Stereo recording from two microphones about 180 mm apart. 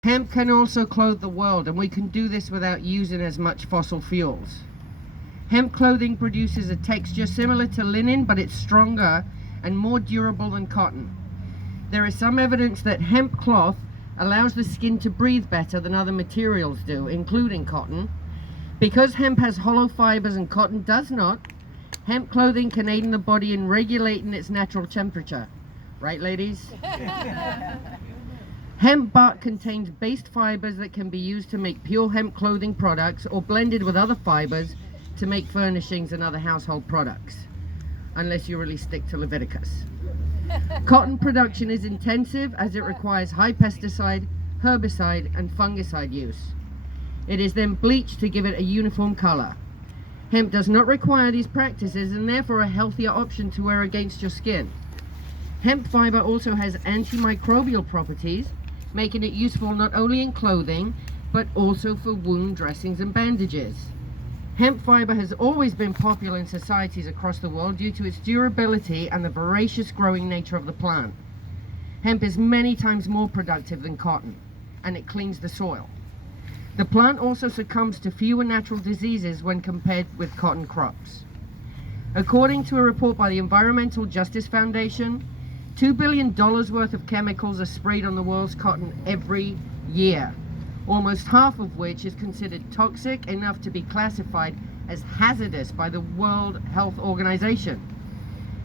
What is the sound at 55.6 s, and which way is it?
Speech, 50° right (ahead or behind).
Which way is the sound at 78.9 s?
50° right (ahead or behind).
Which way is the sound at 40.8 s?
50° right (ahead or behind).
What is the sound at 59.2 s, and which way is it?
Speech, 50° right (ahead or behind).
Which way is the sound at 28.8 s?
45° right (ahead or behind).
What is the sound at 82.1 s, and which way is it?
Speech, 50° right (ahead or behind).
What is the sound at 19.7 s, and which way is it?
Speech, 50° right (ahead or behind).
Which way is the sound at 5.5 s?
50° right (ahead or behind).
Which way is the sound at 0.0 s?
50° right (ahead or behind).